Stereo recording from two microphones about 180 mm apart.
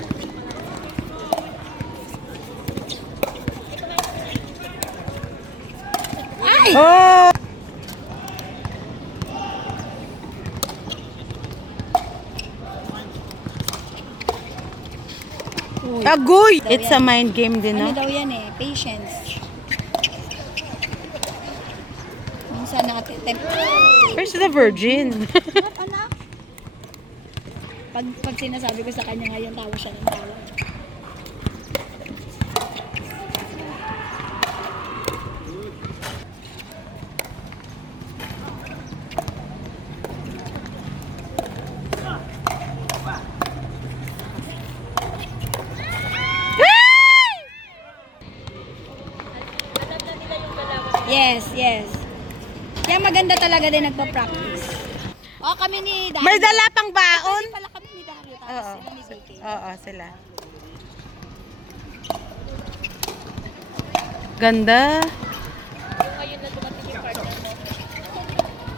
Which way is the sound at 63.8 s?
20° left (ahead or behind).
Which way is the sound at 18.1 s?
40° right (ahead or behind).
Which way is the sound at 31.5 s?
40° left (ahead or behind).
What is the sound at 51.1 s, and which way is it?
Speech, 55° right (ahead or behind).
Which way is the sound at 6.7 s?
10° left (ahead or behind).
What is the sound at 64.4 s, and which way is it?
Speech, 5° right (ahead or behind).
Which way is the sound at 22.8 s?
45° right (ahead or behind).